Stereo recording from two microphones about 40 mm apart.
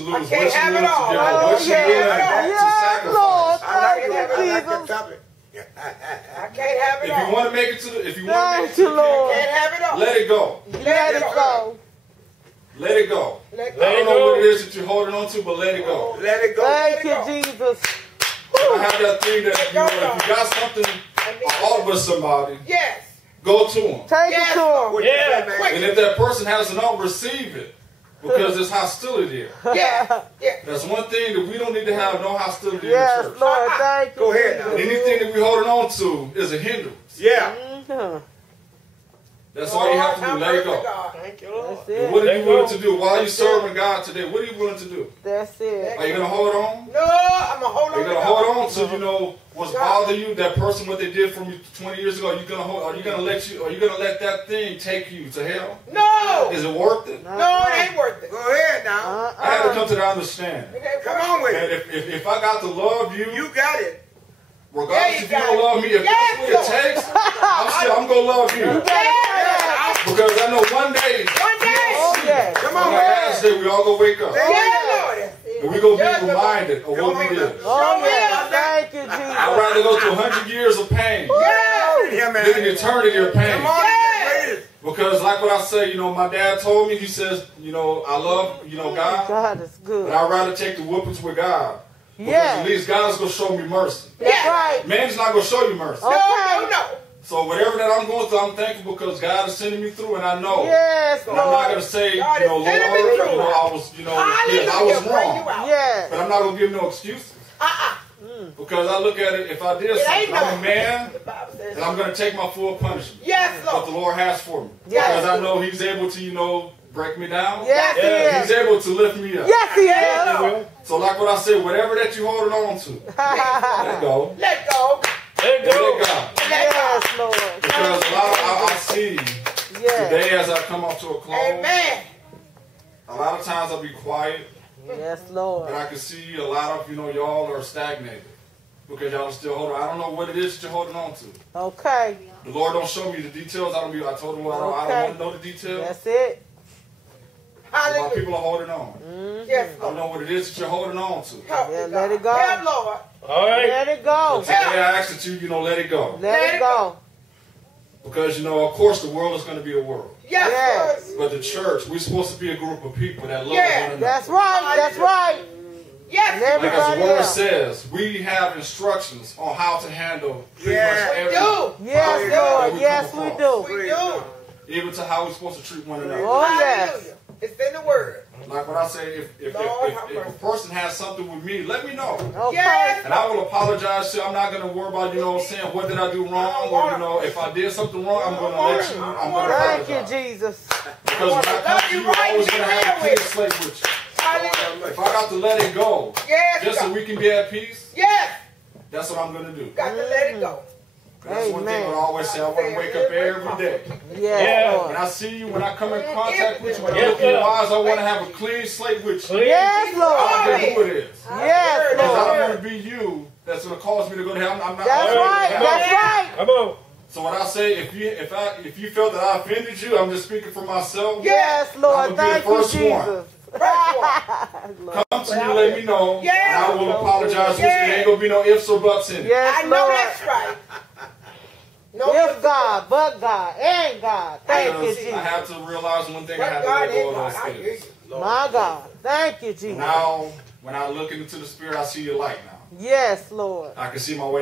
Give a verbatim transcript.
I can't have it all. I can't have it all. I can't have it all. I can't have it all. If you want to make it to the, if you want to make it to the, can't have it all. Let it go. Let it go. Let it go. Let it go. I don't know what it is that you're holding on to, but let it go. Let it go. Thank you, Jesus. I have that thing that you know, if you got something to offer somebody, yes, go to them. Take yes. it to them. Yeah. And if that person hasn't all, receive it. Because there's hostility there. Yeah. yeah. That's one thing that we don't need to have no hostility yes, in the church. Yes, Lord, thank you. Go ahead now. Anything that we're holding on to is a hindrance. Yeah. Mm-hmm. That's Lord, all you have to do. Let it go. God. Thank you, Lord. And what are you willing to do? Why are you serving God today? What are you willing to do? That's it. Are you going to hold on? No, I'm going to hold on. You're going to hold on to, you know, what's bothering you, that person, what they did for you twenty years ago. Are you going to hold, are you going to let you, are you going to let that thing take you to hell? No. Is it worth it? No, no it ain't worth it. Go ahead now. Uh-uh. I have to come to the understanding. Come on with it. If, if, if I got to love you. You got it. Regardless yeah, if you don't it. love me, if yes, that's what it takes, I'm still, I'm going to love you. Yeah. Because I know one day, one day, oh, yeah. come on, on that last day, we all going to wake up. Yeah, and we're going to be reminded of what we did. Oh, yeah. Thank you, Jesus. I'd rather go through one hundred years of pain yeah. than an eternity of pain. Come on, yeah. Because like what I say, you know, my dad told me, he says, you know, I love, you know, God. God is good. But I'd rather take the whoopings with God. Because yeah. at least God's going to show me mercy. That's right. Man's not going to show you mercy. Okay. No, no, no. So whatever that I'm going through, I'm thankful because God is sending me through, and I know. Yes, Lord. I'm not going to say, God you know, Lord, you know, I was, you know, yeah, I was wrong. Yes. But I'm not going to give no excuses. Uh-uh. Mm. Because I look at it, if I did it something, I'm a man, and I'm going to take my full punishment. Yes, Lord. What the Lord has for me. Yes. Because I know He's able to, you know, break me down. Yes, yeah. He is. He's able to lift me up. Yes, He is. So like what I said, whatever that you're holding on to, let it go. Let go. Let go. Let God. Yes, Lord. Because a lot of, I, I see yes. today as I come up to a close, Amen. a lot of times I'll be quiet. Yes, Lord. But I can see a lot of, you know, y'all are stagnated. Because y'all are still holding on. I don't know what it is that you're holding on to. Okay. The Lord don't show me the details. I don't be. I told him well, I, don't, okay. I don't want to know the details. That's it. Hallelujah. Why people are holding on. Mm-hmm. Yes, Lord. I don't know what it is that you're holding on to. Help yeah, let it go. Help, Lord. All right. Let it go. So today I ask that you, you know, let it go. Let, let it go. Because, you know, of course the world is going to be a world. Yes. yes. But the church, we're supposed to be a group of people that love yes. one another. That's right. That's right. Yes. Like as the word else. says, we have instructions on how to handle pretty yes. much everything. We do. Yes, Lord. We yes, we do. We do. Even to how we're supposed to treat one another. Oh, yes. It's in the word. Like what I say, if, if, Lord, if, if, if a person has something with me, let me know. Okay. Yes. And I will apologize to you. I'm not going to worry about, you know, saying what did I do wrong, or, you know, if I did something wrong, I'm going to let you, I'm going to apologize. Thank you, Jesus. Because when I come to you, I'm always going to have a clean slate with you. If I got to let it go, yes, just so we can be at peace, yes. that's what I'm going to do. Got to let it go. That's Amen. one thing I always say. I want to wake up every day. Yeah. yeah. When I see you, when I come in contact with you, when I look in your eyes, I want to have a clean slate with you. Yes, Lord. I don't care who it is. Yes, Lord. I don't want to be you that's going to cause me to go to hell. I'm not. That's right. That's right. Come on. So what I say, if you if I if you felt that I offended you, I'm just speaking for myself. Yes, Lord. Thank you, Jesus. Come to me, let me know. Yeah. And I will apologize. Yeah. There ain't gonna be no ifs or buts in it. Yes, I know Lord. that's right. No, if God, but God, and God. Thank you, Jesus. I have to realize one thing. But I have God to let go of those things. My God. Thank you, Jesus. Now, when I look into the Spirit, I see your light now. Yes, Lord. I can see my way.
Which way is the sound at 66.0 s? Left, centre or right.
Left.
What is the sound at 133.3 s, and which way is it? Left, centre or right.
A man's voice, centre.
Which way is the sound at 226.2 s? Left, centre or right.
Left.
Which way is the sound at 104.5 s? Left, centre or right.
Centre.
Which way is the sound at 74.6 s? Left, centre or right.
Centre.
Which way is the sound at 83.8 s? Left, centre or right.
Centre.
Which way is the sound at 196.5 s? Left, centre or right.
Centre.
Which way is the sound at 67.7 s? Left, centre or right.
Centre.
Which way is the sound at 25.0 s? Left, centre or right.
Centre.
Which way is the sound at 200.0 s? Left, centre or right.
Left.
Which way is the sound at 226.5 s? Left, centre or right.
Centre.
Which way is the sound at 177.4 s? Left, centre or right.
Left.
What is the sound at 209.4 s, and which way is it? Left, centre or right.
A man's voice, centre.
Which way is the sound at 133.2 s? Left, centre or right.
Centre.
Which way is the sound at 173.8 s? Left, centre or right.
Centre.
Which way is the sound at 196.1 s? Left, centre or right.
Left.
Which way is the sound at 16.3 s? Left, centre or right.
Centre.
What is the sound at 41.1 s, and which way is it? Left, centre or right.
A man's voice, centre.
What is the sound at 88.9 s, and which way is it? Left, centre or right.
Speech, centre.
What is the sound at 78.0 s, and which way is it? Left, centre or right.
Chatter, centre.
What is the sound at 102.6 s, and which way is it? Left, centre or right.
A woman's voice, left.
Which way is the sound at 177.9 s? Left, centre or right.
Left.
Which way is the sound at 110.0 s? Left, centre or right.
Centre.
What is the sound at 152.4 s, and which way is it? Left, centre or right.
A man's voice, centre.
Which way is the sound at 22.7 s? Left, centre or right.
Left.